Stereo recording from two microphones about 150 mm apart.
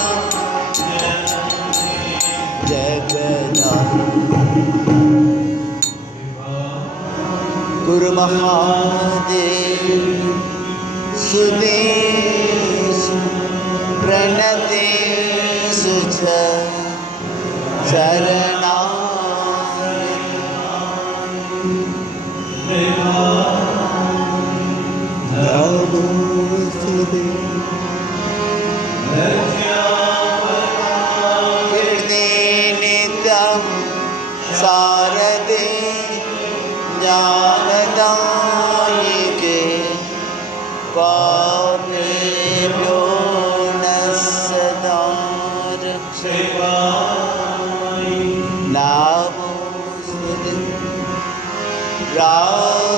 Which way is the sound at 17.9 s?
70° left (ahead or behind).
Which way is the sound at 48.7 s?
65° left (ahead or behind).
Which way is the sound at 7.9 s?
70° left (ahead or behind).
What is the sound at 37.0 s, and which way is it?
Mantra, 70° left (ahead or behind).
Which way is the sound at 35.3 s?
70° left (ahead or behind).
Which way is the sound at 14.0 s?
65° left (ahead or behind).